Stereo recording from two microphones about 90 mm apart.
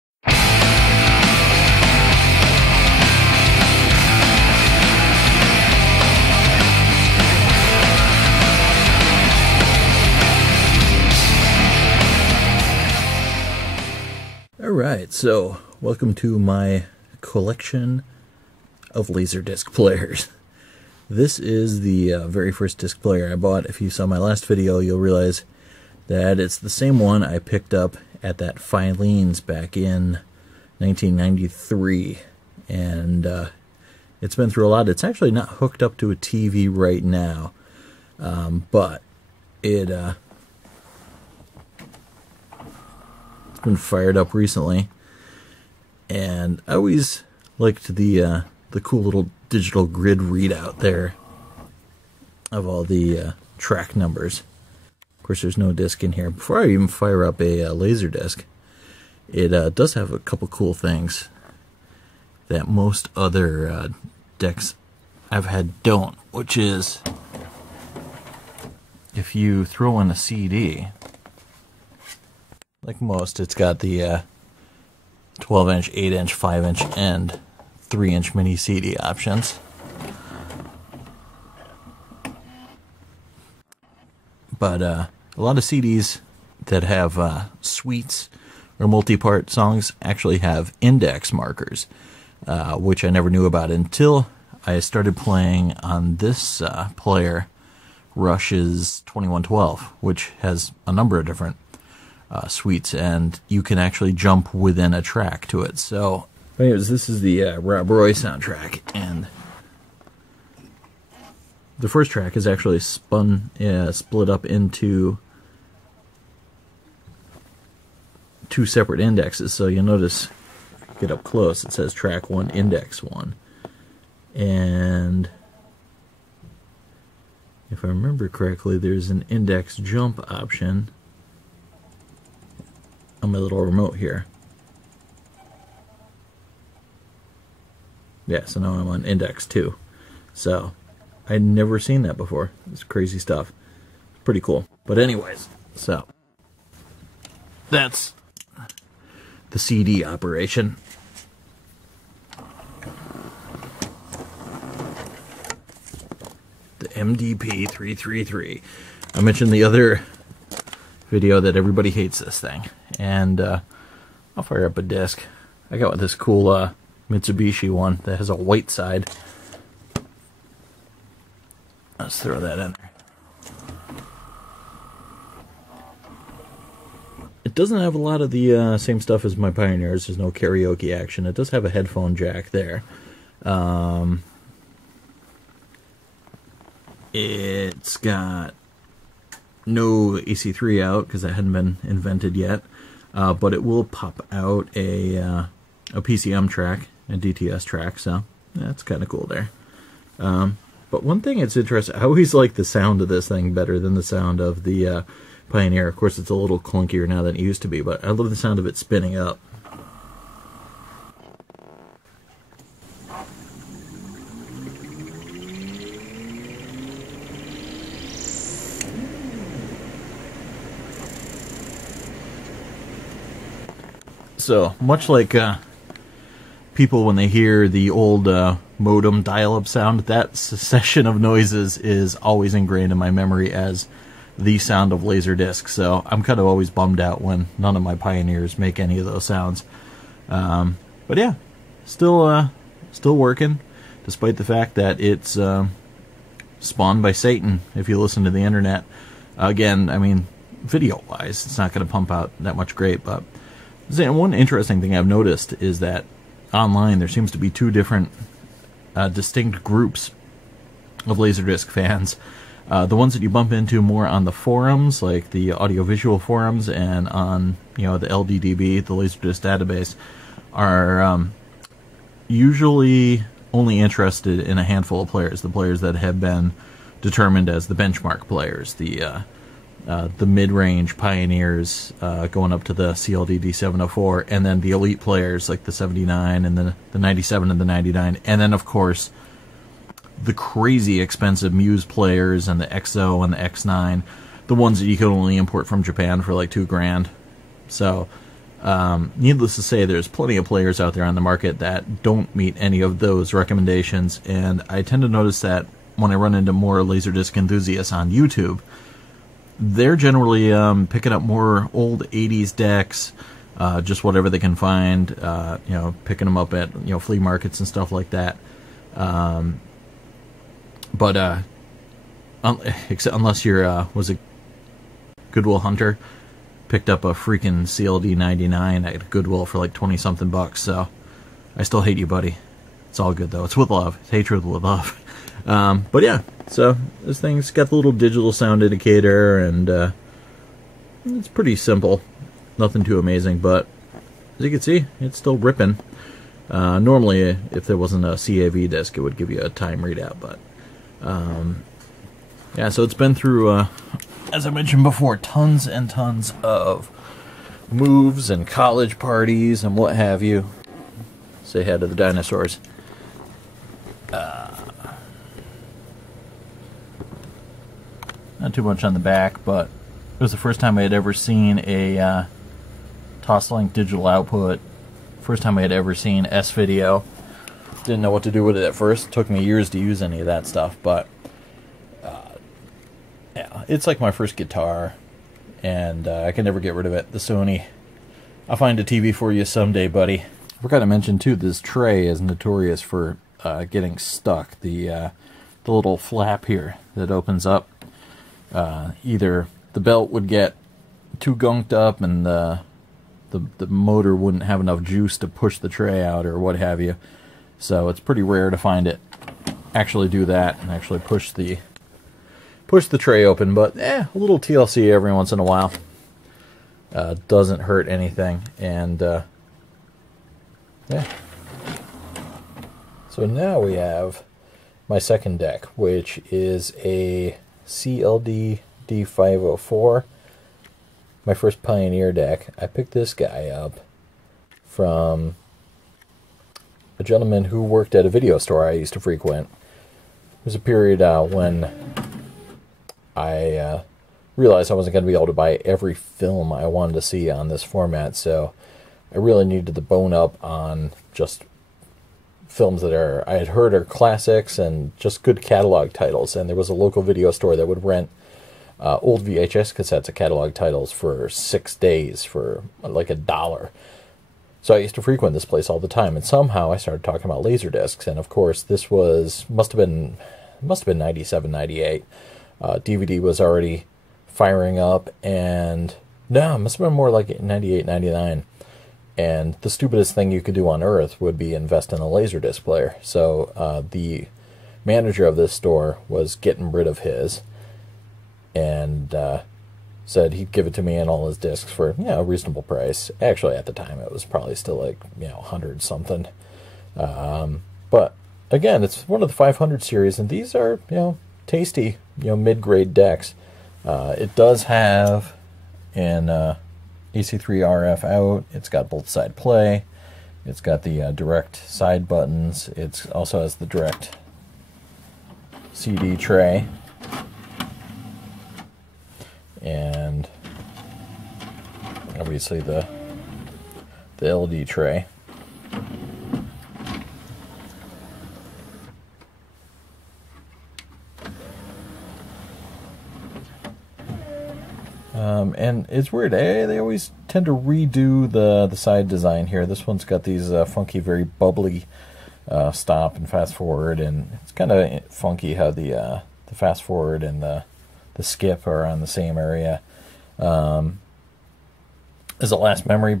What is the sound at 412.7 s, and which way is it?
Speech, centre (ahead or behind).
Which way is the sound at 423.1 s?
Centre (ahead or behind).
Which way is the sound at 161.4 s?
5° left (ahead or behind).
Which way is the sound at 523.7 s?
Centre (ahead or behind).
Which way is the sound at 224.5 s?
15° left (ahead or behind).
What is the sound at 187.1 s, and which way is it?
Speech, 10° left (ahead or behind).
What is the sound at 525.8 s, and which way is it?
Printer, centre (ahead or behind).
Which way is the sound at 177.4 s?
5° left (ahead or behind).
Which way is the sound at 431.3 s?
Centre (ahead or behind).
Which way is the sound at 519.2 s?
Centre (ahead or behind).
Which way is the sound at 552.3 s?
Centre (ahead or behind).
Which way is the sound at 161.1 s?
10° left (ahead or behind).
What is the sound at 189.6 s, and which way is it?
Speech, 5° left (ahead or behind).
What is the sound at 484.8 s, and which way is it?
Speech, centre (ahead or behind).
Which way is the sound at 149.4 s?
5° left (ahead or behind).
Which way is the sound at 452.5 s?
Centre (ahead or behind).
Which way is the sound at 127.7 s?
5° left (ahead or behind).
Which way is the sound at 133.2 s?
5° left (ahead or behind).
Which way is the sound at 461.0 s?
Centre (ahead or behind).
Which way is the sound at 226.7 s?
10° left (ahead or behind).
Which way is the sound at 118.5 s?
5° left (ahead or behind).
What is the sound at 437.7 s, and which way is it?
Speech, centre (ahead or behind).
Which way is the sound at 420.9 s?
Centre (ahead or behind).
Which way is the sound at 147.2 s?
10° left (ahead or behind).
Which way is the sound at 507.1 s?
Centre (ahead or behind).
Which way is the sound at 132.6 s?
20° left (ahead or behind).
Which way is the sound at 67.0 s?
20° left (ahead or behind).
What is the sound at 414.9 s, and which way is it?
Speech, centre (ahead or behind).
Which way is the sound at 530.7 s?
Centre (ahead or behind).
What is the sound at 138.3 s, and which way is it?
Speech, 5° left (ahead or behind).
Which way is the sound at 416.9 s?
5° left (ahead or behind).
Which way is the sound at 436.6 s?
Centre (ahead or behind).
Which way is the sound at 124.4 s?
5° left (ahead or behind).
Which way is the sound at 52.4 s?
5° right (ahead or behind).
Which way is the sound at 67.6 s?
10° left (ahead or behind).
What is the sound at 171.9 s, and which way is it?
Speech, 15° left (ahead or behind).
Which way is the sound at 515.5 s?
Centre (ahead or behind).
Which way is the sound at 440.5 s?
5° left (ahead or behind).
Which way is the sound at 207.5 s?
10° left (ahead or behind).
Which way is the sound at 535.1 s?
Centre (ahead or behind).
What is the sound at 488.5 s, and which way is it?
Speech, centre (ahead or behind).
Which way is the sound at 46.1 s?
5° right (ahead or behind).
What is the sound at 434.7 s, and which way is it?
Speech, centre (ahead or behind).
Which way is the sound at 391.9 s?
5° left (ahead or behind).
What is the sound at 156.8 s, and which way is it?
Speech, centre (ahead or behind).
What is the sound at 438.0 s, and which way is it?
Speech, centre (ahead or behind).